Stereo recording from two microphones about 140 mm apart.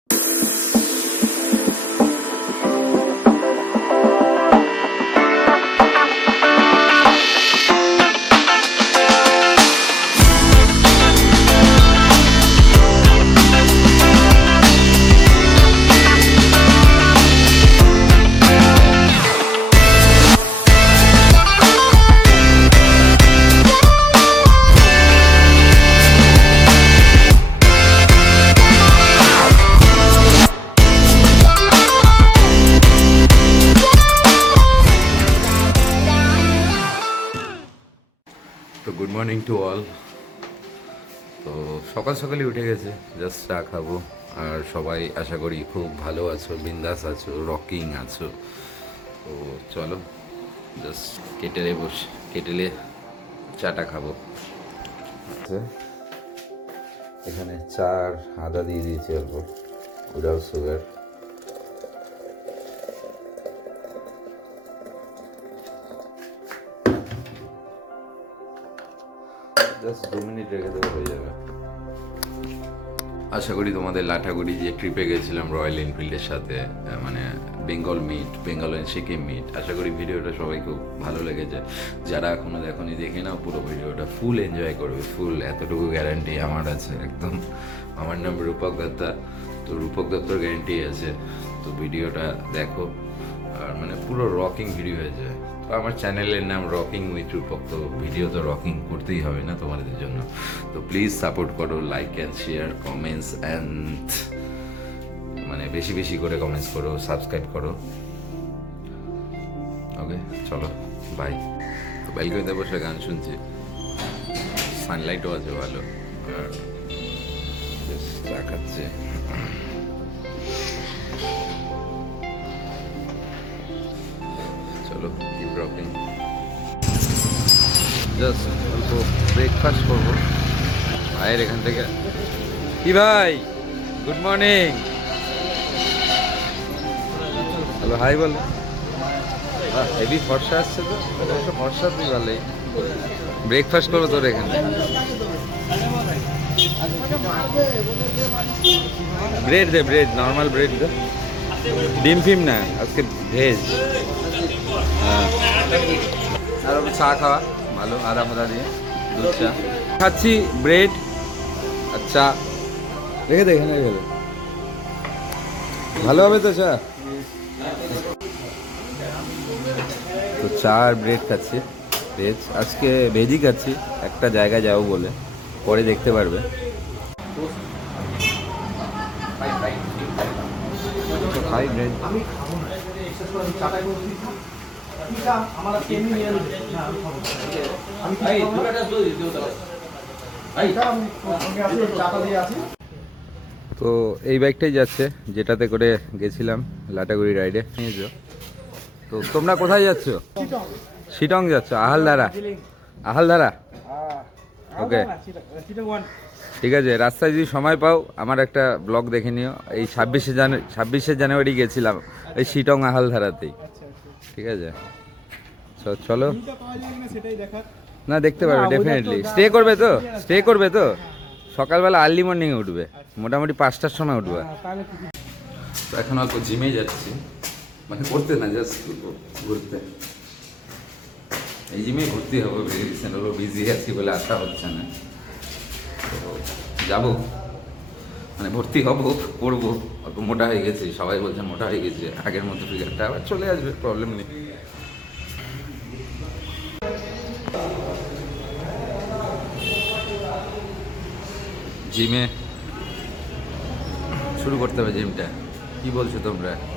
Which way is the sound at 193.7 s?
15° right (ahead or behind).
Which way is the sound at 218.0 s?
5° right (ahead or behind).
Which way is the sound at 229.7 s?
25° left (ahead or behind).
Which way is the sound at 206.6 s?
5° right (ahead or behind).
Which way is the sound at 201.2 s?
5° right (ahead or behind).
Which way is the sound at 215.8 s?
10° right (ahead or behind).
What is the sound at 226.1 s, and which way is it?
Speech, 10° left (ahead or behind).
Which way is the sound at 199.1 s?
10° right (ahead or behind).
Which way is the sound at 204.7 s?
10° right (ahead or behind).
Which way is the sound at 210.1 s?
5° right (ahead or behind).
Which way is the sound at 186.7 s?
Centre (ahead or behind).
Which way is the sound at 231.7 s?
15° left (ahead or behind).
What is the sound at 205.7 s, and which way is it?
Speech, 15° left (ahead or behind).